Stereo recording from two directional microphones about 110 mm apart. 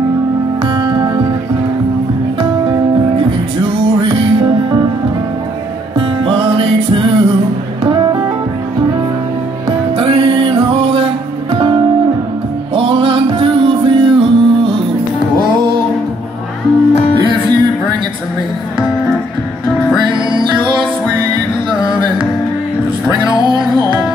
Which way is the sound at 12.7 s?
60° right (ahead or behind).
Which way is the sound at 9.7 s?
60° right (ahead or behind).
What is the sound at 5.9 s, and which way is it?
Music, 55° right (ahead or behind).